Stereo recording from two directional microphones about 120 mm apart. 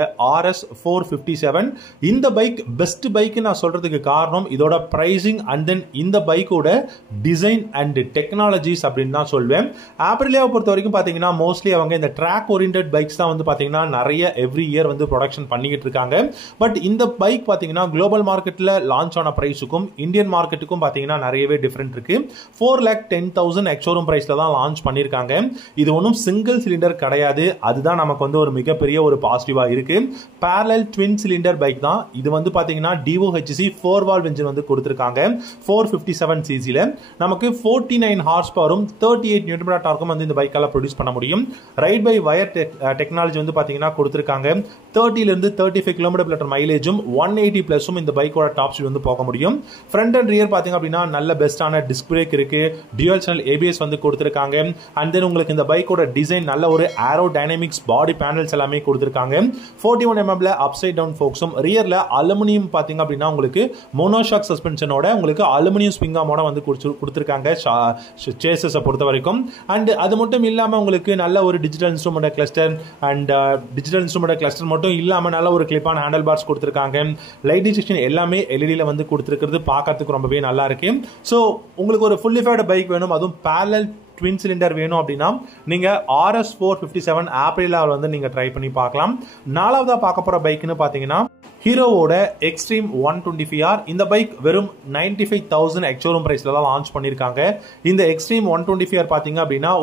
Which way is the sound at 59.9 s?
20° right (ahead or behind).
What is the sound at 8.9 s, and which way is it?
Speech, 25° right (ahead or behind).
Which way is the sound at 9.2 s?
40° right (ahead or behind).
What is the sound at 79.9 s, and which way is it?
A man's voice, 50° right (ahead or behind).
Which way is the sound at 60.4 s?
35° right (ahead or behind).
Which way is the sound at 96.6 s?
25° right (ahead or behind).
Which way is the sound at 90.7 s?
15° right (ahead or behind).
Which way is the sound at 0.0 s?
30° right (ahead or behind).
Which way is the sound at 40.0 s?
30° right (ahead or behind).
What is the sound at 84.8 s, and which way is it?
Speech, 10° right (ahead or behind).